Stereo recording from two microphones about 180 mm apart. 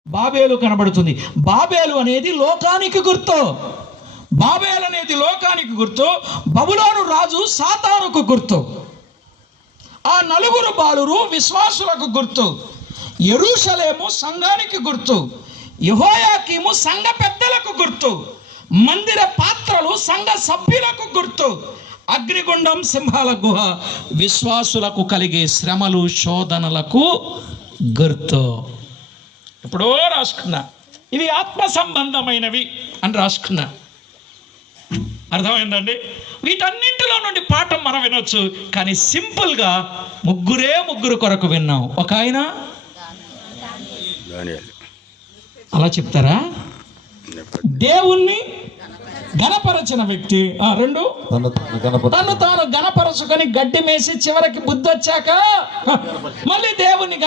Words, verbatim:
బాబేలు కనబడుతుంది. బాబేలు అనేది లోకానికి గుర్తు. బాబేలు అనేది లోకానికి గుర్తు. బబులోను రాజు సాతానుకు గుర్తు. ఆ నలుగురు బాలురు విశ్వాసులకు గుర్తు. యెరూషలేము సంఘానికి గుర్తు. యెహోయాకీము సంఘ పెద్దలకు గుర్తు. మందిర పాత్రలు సంఘ సభ్యులకు గుర్తు. అగ్నిగుండం, సింహాల గుహ విశ్వాసులకు కలిగే శ్రమలు, శోధనలకు గుర్తు. ఎప్పుడో రాసుకున్నా, ఇవి ఆత్మ సంబంధమైనవి అని రాసుకున్నా. అర్థమైందండి? వీటన్నింటిలో నుండి పాఠం మనం వినొచ్చు. కానీ సింపుల్గా ముగ్గురే ముగ్గురు కొరకు విన్నాం. ఒక ఆయన అలా చెప్తారా? దేవుణ్ణి గణపరచిన వ్యక్తి. రెండు, తను తాను గణపరచుకొని గడ్డి మేసి చివరికి బుద్ధి వచ్చాక మళ్ళీ దేవుణ్ణి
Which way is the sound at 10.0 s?
35° right (ahead or behind).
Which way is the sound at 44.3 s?
5° left (ahead or behind).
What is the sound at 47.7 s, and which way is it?
A man's voice, 35° right (ahead or behind).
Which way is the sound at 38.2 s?
Centre (ahead or behind).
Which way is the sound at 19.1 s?
45° right (ahead or behind).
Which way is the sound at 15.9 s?
45° right (ahead or behind).